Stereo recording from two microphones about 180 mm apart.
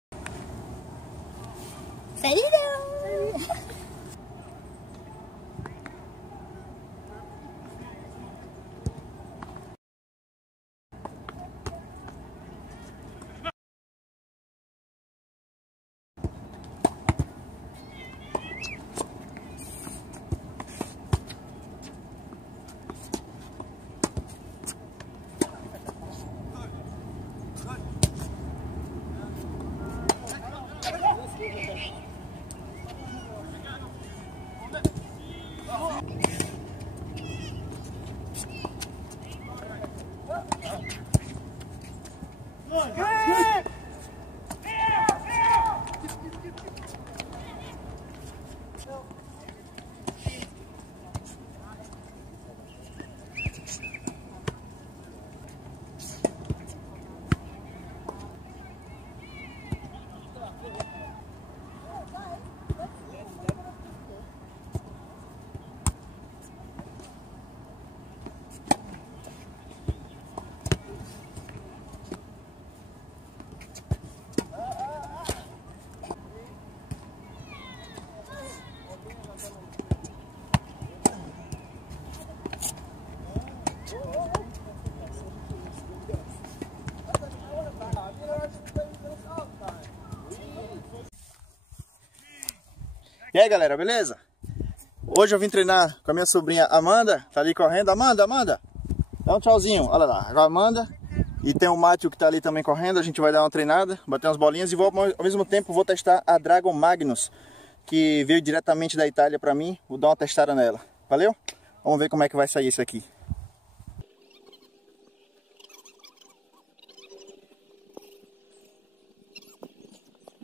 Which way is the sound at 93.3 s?
Centre (ahead or behind).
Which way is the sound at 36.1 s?
50° left (ahead or behind).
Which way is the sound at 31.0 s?
40° right (ahead or behind).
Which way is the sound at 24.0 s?
15° right (ahead or behind).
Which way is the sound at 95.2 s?
Centre (ahead or behind).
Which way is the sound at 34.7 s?
25° right (ahead or behind).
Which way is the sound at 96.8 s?
10° left (ahead or behind).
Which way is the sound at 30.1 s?
50° left (ahead or behind).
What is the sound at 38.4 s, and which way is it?
Cat, 30° left (ahead or behind).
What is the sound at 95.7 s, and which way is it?
Speech, 20° left (ahead or behind).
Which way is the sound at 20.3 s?
10° right (ahead or behind).